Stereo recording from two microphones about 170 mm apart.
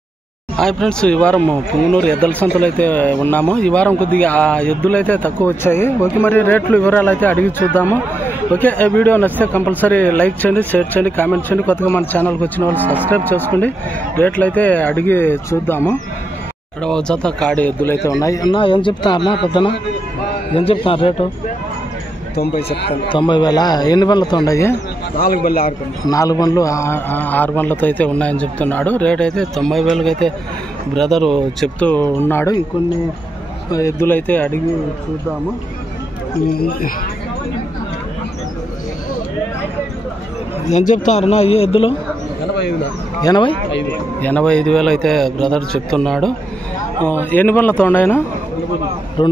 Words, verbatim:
Hi friends, ఈ వారం పుంగనూరు ఎద్దుల సంతలు అయితే ఉన్నాము. ఈ వారం కొద్దిగా ఎద్దులు అయితే తక్కువ వచ్చాయి. ఓకే, మరి రేట్లు వివరాలు అయితే అడిగి చూద్దాము. ఓకే, వీడియో నచ్చితే కంపల్సరీ లైక్ చేయండి, షేర్ చేయండి, కామెంట్ చేయండి. కొత్తగా మన ఛానల్కి వచ్చిన వాళ్ళు సబ్స్క్రైబ్ చేసుకోండి. రేట్లు అయితే అడిగి చూద్దాము. ఇక్కడ ఒక జత కాడి ఎద్దులు అయితే ఉన్నాయి. అన్న ఏం చెప్తారన్నా? పెద్దన ఏం చెప్తున్నారు రేటు? తొంభై చెప్తాను. తొంభై వేల ఎన్ని బండ్లతో ఉన్నాయి? నాలుగు బండ్లు ఆరు బండ్లు నాలుగు బండ్లు ఆరు బండ్లతో అయితే ఉన్నాయని చెప్తున్నాడు. రేట్ అయితే తొంభై వేలకు అయితే బ్రదరు చెప్తూ ఉన్నాడు. ఇంకొన్ని ఎద్దులు అయితే అడిగి చూద్దాము. ఏం చెప్తారన్నా ఈ ఎద్దులు? ఎనభై ఎనభై ఐదు వేలు అయితే బ్రదర్ చెప్తున్నాడు. ఎన్ని బండ్లతో ఉన్నాయన్నా? రెండు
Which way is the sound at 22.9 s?
30° left (ahead or behind).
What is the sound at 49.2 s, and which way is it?
Speech, 25° left (ahead or behind).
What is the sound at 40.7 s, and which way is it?
Speech, 45° left (ahead or behind).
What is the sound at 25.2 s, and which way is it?
A man's voice, 60° left (ahead or behind).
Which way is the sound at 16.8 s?
5° left (ahead or behind).